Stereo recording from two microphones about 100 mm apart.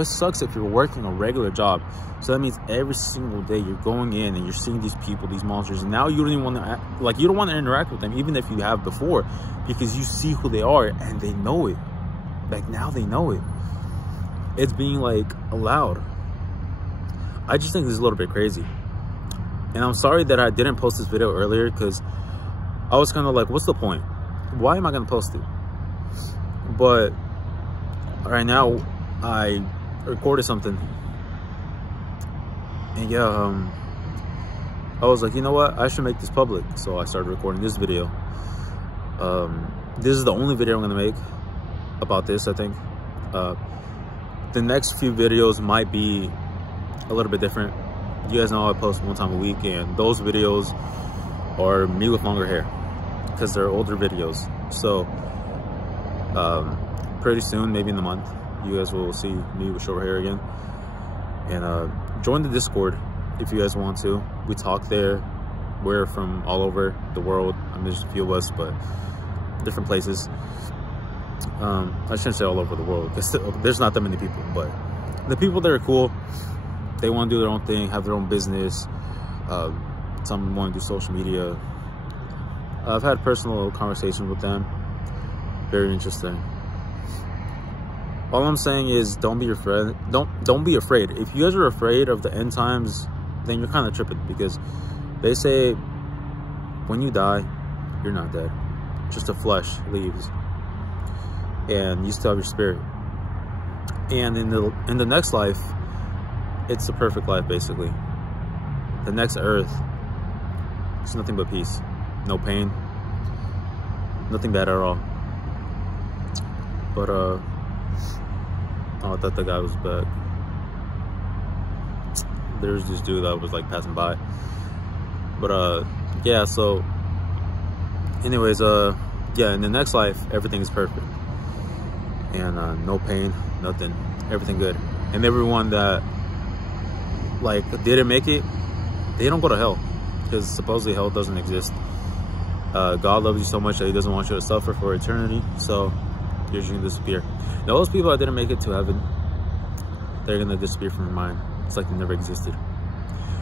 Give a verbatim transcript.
It sucks if you're working a regular job. So that means every single day you're going in and you're seeing these people, these monsters, and now you don't even want to act, like you don't want to interact with them, even if you have before, because you see who they are and they know it. Like now they know it. It's being like allowed. I just think this is a little bit crazy. And I'm sorry that I didn't post this video earlier, because I was kind of like, what's the point? Why am I going to post it? But right now I recorded something, and yeah, um, I was like, you know what? I should make this public. So I started recording this video. Um, this is the only video I'm going to make about this, I think. Uh, the next few videos might be a little bit different. You guys know I post one time a week, and those videos are me with longer hair because they're older videos. So um, pretty soon, maybe in a month, you guys will see me with short hair again. And uh, join the Discord if you guys want to. We talk there. We're from all over the world. I mean, there's a few of us, but different places. Um, I shouldn't say all over the world, because there's not that many people, but the people that are cool, they want to do their own thing, have their own business. Uh, some want to do social media. I've had personal conversations with them. Very interesting. All I'm saying is, don't be afraid. Don't don't be afraid. If you guys are afraid of the end times, then you're kind of tripping, because they say when you die, you're not dead. Just the flesh leaves, and you still have your spirit. And in the in the next life, it's the perfect life, basically. The next earth, it's nothing but peace, no pain, nothing bad at all. But uh, oh, I thought the guy was back. There's this dude that was like passing by. But uh, yeah. So, anyways, uh, yeah. In the next life, everything is perfect, and uh, no pain, nothing, everything good. And everyone that like didn't make it, they don't go to hell, because supposedly hell doesn't exist. Uh, God loves you so much that he doesn't want you to suffer for eternity, so you're just gonna disappear. Now those people that didn't make it to heaven, they're gonna disappear from your mind. It's like they never existed.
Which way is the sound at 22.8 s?
25° right (ahead or behind).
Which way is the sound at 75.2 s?
25° right (ahead or behind).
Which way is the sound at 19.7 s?
25° right (ahead or behind).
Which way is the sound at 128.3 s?
25° right (ahead or behind).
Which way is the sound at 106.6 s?
25° right (ahead or behind).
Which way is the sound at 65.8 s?
25° right (ahead or behind).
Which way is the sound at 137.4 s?
25° right (ahead or behind).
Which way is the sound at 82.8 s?
30° right (ahead or behind).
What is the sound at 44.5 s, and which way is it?
Speech, 30° right (ahead or behind).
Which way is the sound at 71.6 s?
30° right (ahead or behind).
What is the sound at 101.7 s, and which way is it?
Speech, 25° right (ahead or behind).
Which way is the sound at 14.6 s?
20° right (ahead or behind).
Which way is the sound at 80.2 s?
25° right (ahead or behind).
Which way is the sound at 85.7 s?
25° right (ahead or behind).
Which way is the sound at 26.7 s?
25° right (ahead or behind).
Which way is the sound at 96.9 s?
30° right (ahead or behind).